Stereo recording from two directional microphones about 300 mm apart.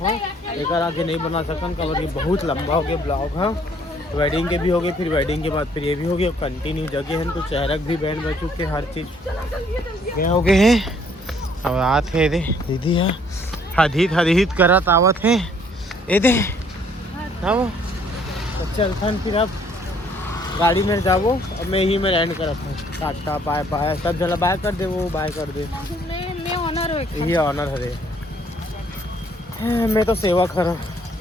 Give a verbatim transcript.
एक आगे नहीं बना सकन कवर, ये बहुत लंबा हो गया ब्लॉग। हाँ वेडिंग के भी हो गए, फिर वेडिंग के बाद फिर ये भी हो गया, कंटिन्यू जगह है तो चेहरक भी बैंड बच चुके, हर चीज़ क्या हो गए हैं। अब आते है दे दीदी है हदीत हदीत करत आवत है ए दे आओ तो चल थन फिर अब गाड़ी में जाओ। अब मैं ही में लैंड करत हूँ। टाटा बाय बाय सब जला बाय कर दे, वो बाय कर दे। मैं ऑनर हो, ये ऑनर है, मैं तो सेवा कर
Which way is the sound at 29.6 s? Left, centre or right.
Centre.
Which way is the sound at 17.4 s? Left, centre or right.
Centre.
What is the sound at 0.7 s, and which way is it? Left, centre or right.
Speech, centre.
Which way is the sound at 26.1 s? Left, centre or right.
Centre.